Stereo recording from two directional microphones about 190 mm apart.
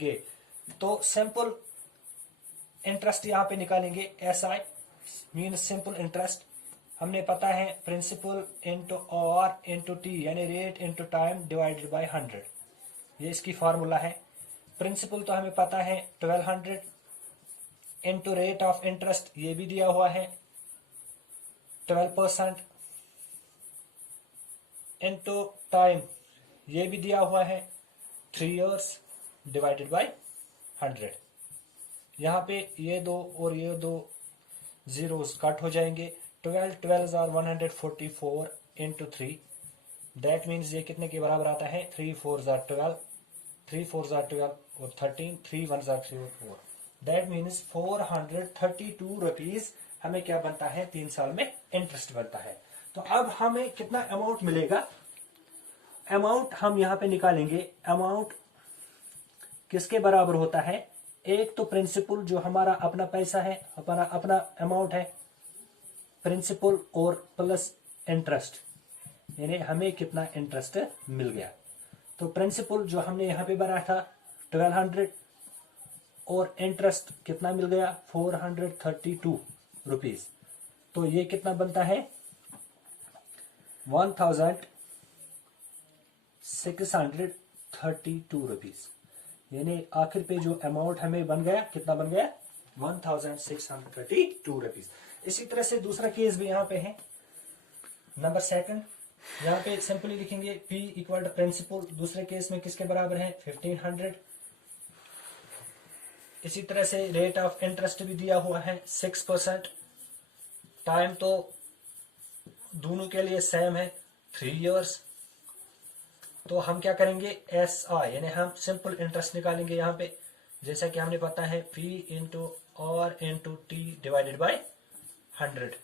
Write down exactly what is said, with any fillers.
के। तो simple interest यहाँ पे निकालेंगे, S I mean simple interest. हमने पता है principal into are into T यानी rate into time divided by hundred, ये इसकी फॉर्मूला है। प्रिंसिपल तो हमें पता है twelve hundred into rate of interest, ये भी दिया हुआ है ट्वेल्व परसेंट, इंटू टाइम ये भी दिया हुआ है three years divided by hundred. यहाँ पे ये दो और ये दो जीरोस कट हो जाएंगे। Twelve twelve are one hundred forty four into three, that means ये कितने के बराबर आता है, three four jar twelve, three four jar twelve और thirteen, three one jar three और four, that means four hundred thirty two rupees हमें क्या बनता है, तीन साल में इंटरेस्ट बनता है। तो अब हमें कितना अमाउंट मिलेगा, अमाउंट हम यहाँ पे निकालेंगे। अमाउंट किसके बराबर होता है, एक तो प्रिंसिपल जो हमारा अपना पैसा है, अपना अपना अमाउंट है प्रिंसिपल, और प्लस इंटरेस्ट यानी हमें कितना इंटरेस्ट मिल गया। तो प्रिंसिपल जो हमने यहाँ पे बनाया था ट्वेल्व हंड्रेड और इंटरेस्ट कितना मिल गया, four hundred thirty two rupees. तो ये कितना बनता है, one thousand six hundred thirty two rupees, यानी आखिर पे जो अमाउंट हमें बन गया कितना बन गया, one thousand six hundred thirty two rupees. इसी तरह से दूसरा केस भी यहाँ पे है, नंबर सेकंड। यहाँ पे सिंपली लिखेंगे P इक्वल टू प्रिंसिपल, दूसरे केस में किसके बराबर है, फिफ्टीन हंड्रेड। इसी तरह से रेट ऑफ इंटरेस्ट भी दिया हुआ है सिक्स परसेंट, टाइम तो दोनों के लिए सेम है थ्री इयर्स। तो हम क्या करेंगे, एस आई यानी हम सिंपल इंटरेस्ट निकालेंगे यहाँ पे, जैसा कि हमने पता है P into are into T divided by hundred.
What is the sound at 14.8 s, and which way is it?
Speech, 25° right (ahead or behind).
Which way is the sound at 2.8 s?
25° right (ahead or behind).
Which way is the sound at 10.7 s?
25° right (ahead or behind).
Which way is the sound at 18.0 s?
30° right (ahead or behind).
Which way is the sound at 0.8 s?
25° right (ahead or behind).